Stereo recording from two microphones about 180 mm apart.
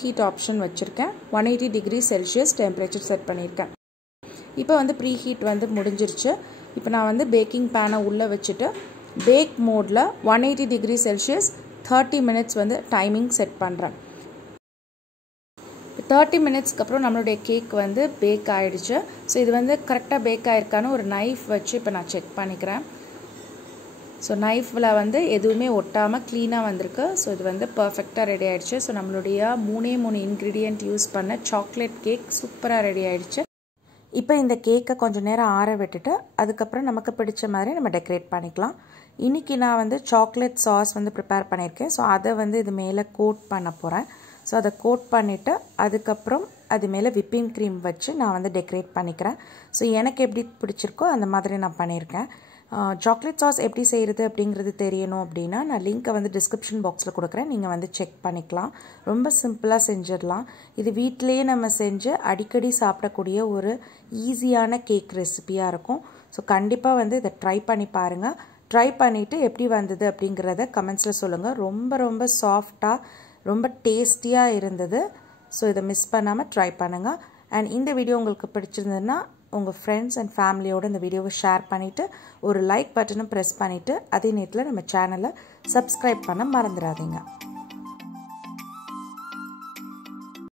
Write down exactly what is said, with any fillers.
Heat option வச்சுருக்கேன். One eighty degree Celsius temperature set பண்ணியிருக்கேன். இப்போ வந்து ப்ரீ ஹீட் வந்து முடிஞ்சிருச்சு. இப்போ நான் வந்து பேக்கிங் பேனை உள்ளே வச்சுட்டு பேக் மோடில் one eighty degree Celsius thirty minutes வந்து டைமிங் செட் பண்ணுறேன். தேர்ட்டி மினிட்ஸ்க்கு அப்புறம் நம்மளுடைய கேக் வந்து பேக் ஆகிடுச்சு. ஸோ இது வந்து கரெக்டாக பேக் ஆகிருக்கான்னு ஒரு நைஃப் வச்சு இப்போ நான் செக் பண்ணிக்கிறேன். ஸோ நைஃபில் வந்து எதுவுமே ஒட்டாமல் க்ளீனாக வந்திருக்கு. ஸோ இது வந்து பர்ஃபெக்டாக ரெடி ஆகிடுச்சு. ஸோ நம்மளுடைய மூணே மூணு இன்க்ரீடியண்ட் யூஸ் பண்ண சாக்லேட் கேக் சூப்பராக ரெடி ஆகிடுச்சு. இப்போ இந்த கேக்கை கொஞ்சம் நேரம் ஆற விட்டுட்டு அதுக்கப்புறம் நமக்கு பிடிச்ச மாதிரி நம்ம டெக்கரேட் பண்ணிக்கலாம். இன்றைக்கி நான் வந்து சாக்லேட் சாஸ் வந்து ப்ரிப்பேர் பண்ணியிருக்கேன். ஸோ அதை வந்து இது மேலே கோட் பண்ண போகிறேன். ஸோ அதை கோட் பண்ணிவிட்டு அதுக்கப்புறம் அது மேலே விப்பிங் க்ரீம் வச்சு நான் வந்து டெக்கரேட் பண்ணிக்கிறேன். ஸோ எனக்கு எப்படி பிடிச்சிருக்கோ அந்த மாதிரி நான் பண்ணியிருக்கேன். சாக்லேட் சாஸ் எப்படி செய்கிறது அப்படிங்கிறது தெரியணும் அப்படின்னா நான் லிங்க்கை வந்து டிஸ்கிரிப்ஷன் பாக்ஸில் கொடுக்குறேன். நீங்கள் வந்து செக் பண்ணிக்கலாம். ரொம்ப சிம்பிளாக செஞ்சிடலாம். இது வீட்டிலேயே நம்ம செஞ்சு அடிக்கடி சாப்பிடக்கூடிய ஒரு ஈஸியான கேக் ரெசிபியாக இருக்கும். ஸோ கண்டிப்பாக வந்து இதை ட்ரை பண்ணி பாருங்கள். ட்ரை பண்ணிவிட்டு எப்படி வந்தது அப்படிங்கிறத கமெண்ட்ஸில் சொல்லுங்கள். ரொம்ப ரொம்ப சாஃப்டாக ரொம்ப டேஸ்டியாக இருந்தது. ஸோ இதை மிஸ் பண்ணாமல் ட்ரை பண்ணுங்கள். அண்ட் இந்த வீடியோ உங்களுக்கு பிடிச்சிருந்ததுன்னா உங்கள் ஃப்ரெண்ட்ஸ் அண்ட் ஃபேமிலியோடு இந்த வீடியோவை ஷேர் பண்ணிவிட்டு ஒரு லைக் பட்டனும் ப்ரெஸ் பண்ணிவிட்டு அதே நேரத்தில் நம்ம சேனலை சப்ஸ்கிரைப் பண்ண மறந்துடாதீங்க.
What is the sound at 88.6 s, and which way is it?
Music, centre (ahead or behind).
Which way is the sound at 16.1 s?
20° left (ahead or behind).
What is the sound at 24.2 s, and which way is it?
A woman's voice, 20° left (ahead or behind).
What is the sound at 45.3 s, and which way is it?
A woman's voice, 20° left (ahead or behind).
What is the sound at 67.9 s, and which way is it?
A woman's voice, 25° left (ahead or behind).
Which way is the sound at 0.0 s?
20° left (ahead or behind).